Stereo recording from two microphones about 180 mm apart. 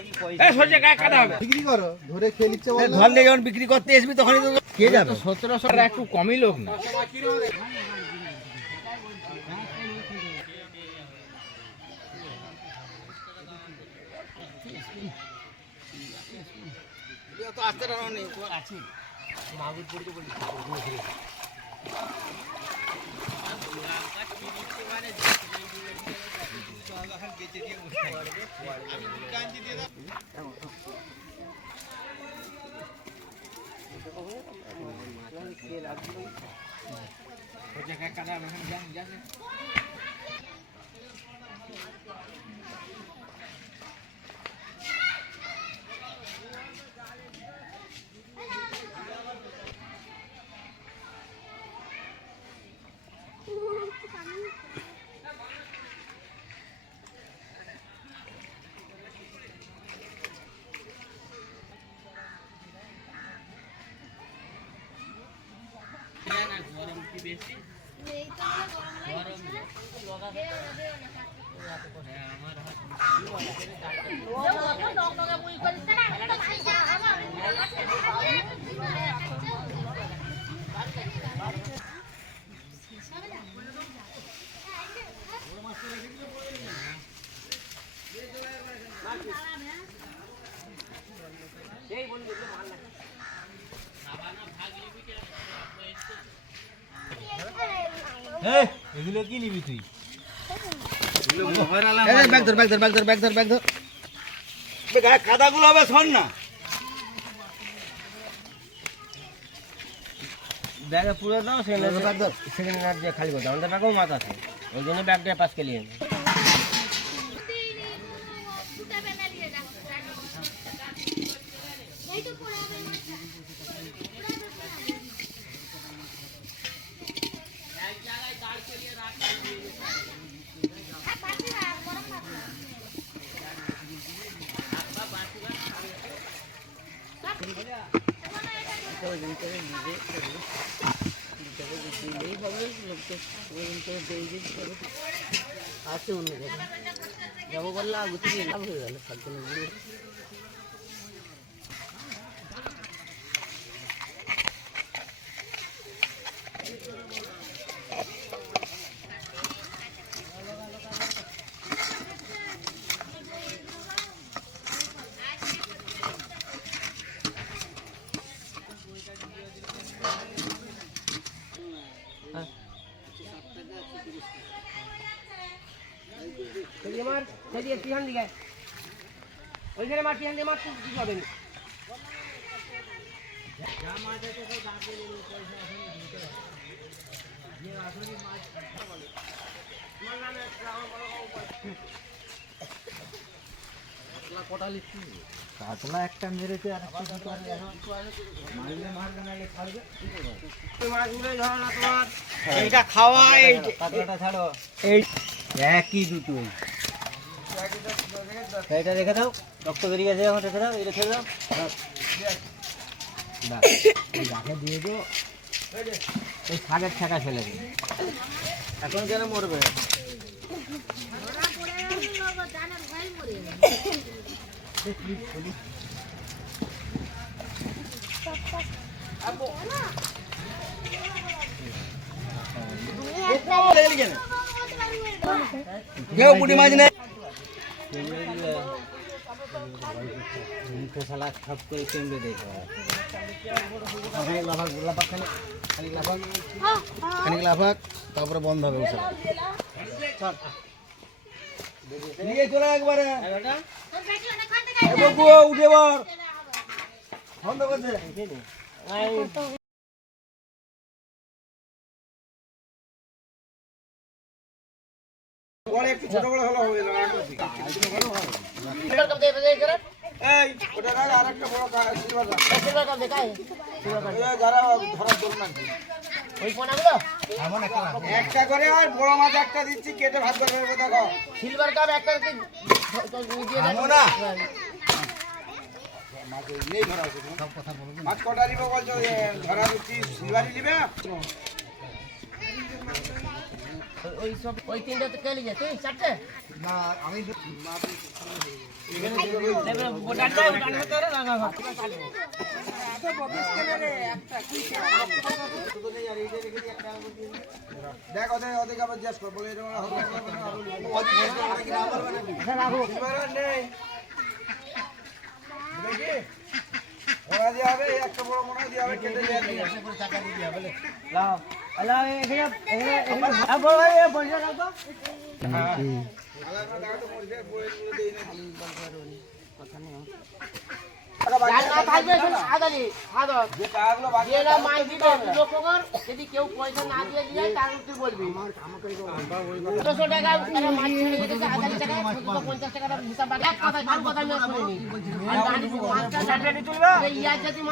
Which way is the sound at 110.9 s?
90° right.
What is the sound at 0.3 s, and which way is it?
Speech, 40° left (ahead or behind).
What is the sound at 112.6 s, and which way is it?
Speech, 60° right (ahead or behind).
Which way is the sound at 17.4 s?
35° right (ahead or behind).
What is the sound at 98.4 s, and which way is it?
Speech, 30° right (ahead or behind).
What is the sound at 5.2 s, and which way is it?
Speech, 30° left (ahead or behind).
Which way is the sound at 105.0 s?
55° right (ahead or behind).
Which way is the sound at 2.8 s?
85° right.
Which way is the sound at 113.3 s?
50° right (ahead or behind).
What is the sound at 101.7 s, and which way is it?
Speech, 80° right.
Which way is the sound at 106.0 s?
55° right (ahead or behind).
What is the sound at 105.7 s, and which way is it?
Speech, 40° right (ahead or behind).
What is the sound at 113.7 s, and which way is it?
Speech, 90° right.